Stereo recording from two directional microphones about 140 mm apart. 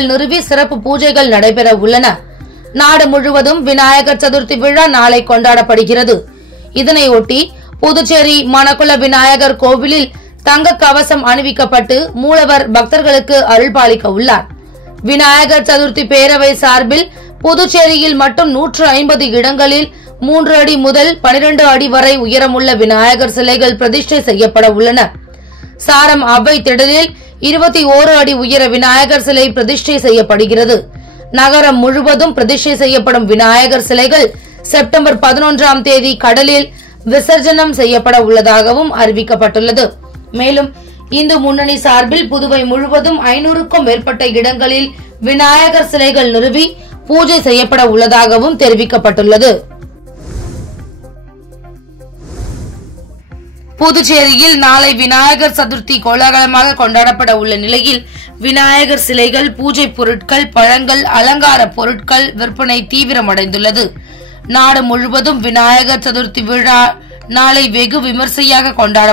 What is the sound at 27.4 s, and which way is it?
A woman's voice, 30° left (ahead or behind).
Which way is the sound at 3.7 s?
80° left.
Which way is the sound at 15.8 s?
30° left (ahead or behind).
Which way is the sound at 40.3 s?
45° left (ahead or behind).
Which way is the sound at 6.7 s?
35° left (ahead or behind).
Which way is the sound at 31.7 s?
30° left (ahead or behind).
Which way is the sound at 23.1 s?
35° left (ahead or behind).